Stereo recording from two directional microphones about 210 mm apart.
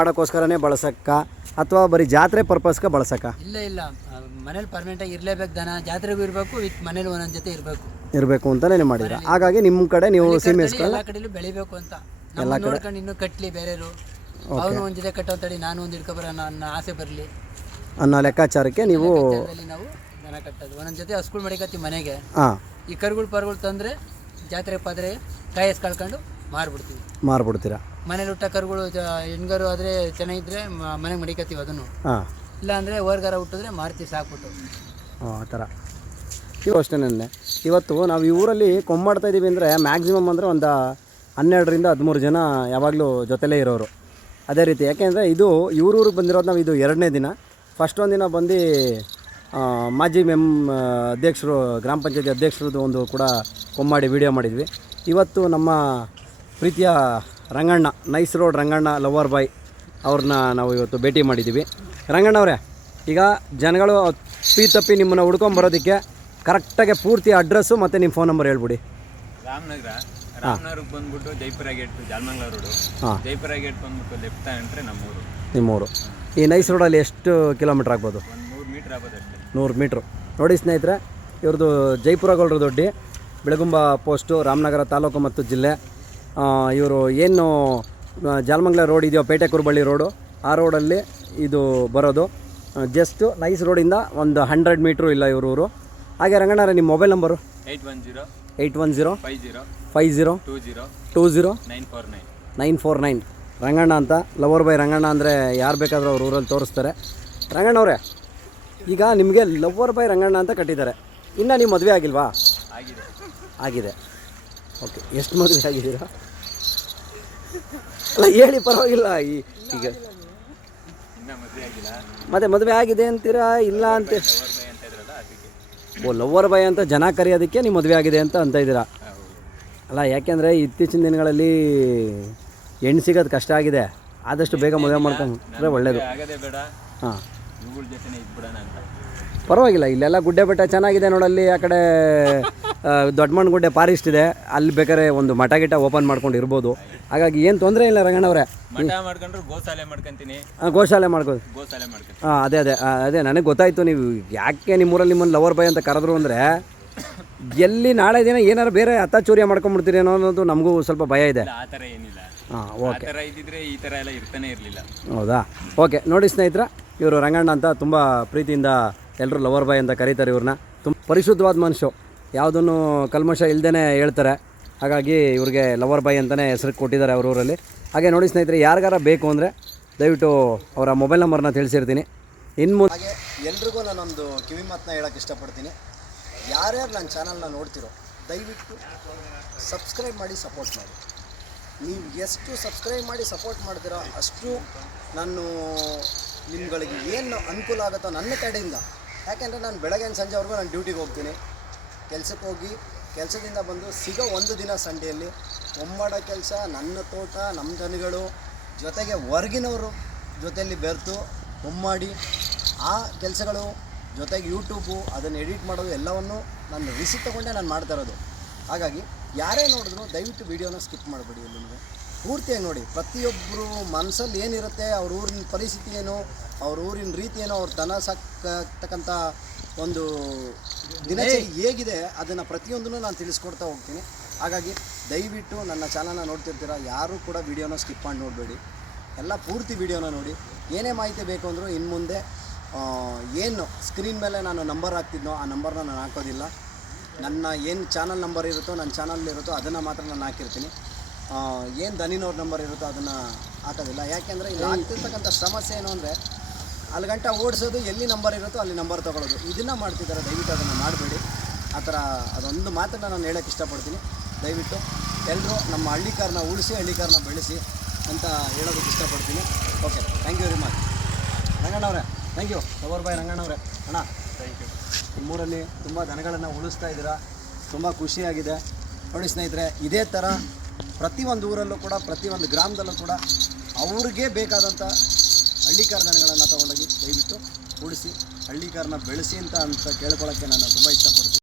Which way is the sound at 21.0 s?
Centre (ahead or behind).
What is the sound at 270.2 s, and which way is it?
Vehicle, 20° right (ahead or behind).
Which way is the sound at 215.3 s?
15° right (ahead or behind).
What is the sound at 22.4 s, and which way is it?
Speech, centre (ahead or behind).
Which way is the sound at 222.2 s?
10° right (ahead or behind).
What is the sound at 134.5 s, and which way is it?
A man's voice, 10° left (ahead or behind).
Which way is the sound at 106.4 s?
5° right (ahead or behind).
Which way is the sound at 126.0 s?
5° left (ahead or behind).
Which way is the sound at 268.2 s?
25° right (ahead or behind).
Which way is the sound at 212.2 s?
5° right (ahead or behind).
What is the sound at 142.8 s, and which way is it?
Speech, centre (ahead or behind).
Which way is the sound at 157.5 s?
5° left (ahead or behind).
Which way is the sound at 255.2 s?
5° right (ahead or behind).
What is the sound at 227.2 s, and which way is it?
Speech, 15° right (ahead or behind).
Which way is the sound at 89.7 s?
10° left (ahead or behind).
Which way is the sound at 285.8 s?
10° right (ahead or behind).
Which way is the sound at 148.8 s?
Centre (ahead or behind).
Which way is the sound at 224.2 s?
15° right (ahead or behind).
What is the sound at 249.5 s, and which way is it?
Speech, 15° right (ahead or behind).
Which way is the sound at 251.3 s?
15° right (ahead or behind).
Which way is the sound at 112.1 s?
10° left (ahead or behind).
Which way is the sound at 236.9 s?
15° right (ahead or behind).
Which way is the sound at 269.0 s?
35° right (ahead or behind).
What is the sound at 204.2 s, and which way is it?
Speech, 10° right (ahead or behind).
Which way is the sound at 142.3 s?
25° right (ahead or behind).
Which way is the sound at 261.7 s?
10° right (ahead or behind).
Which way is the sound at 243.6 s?
15° right (ahead or behind).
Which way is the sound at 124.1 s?
10° right (ahead or behind).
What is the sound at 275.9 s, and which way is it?
Speech, 15° right (ahead or behind).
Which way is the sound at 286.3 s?
15° left (ahead or behind).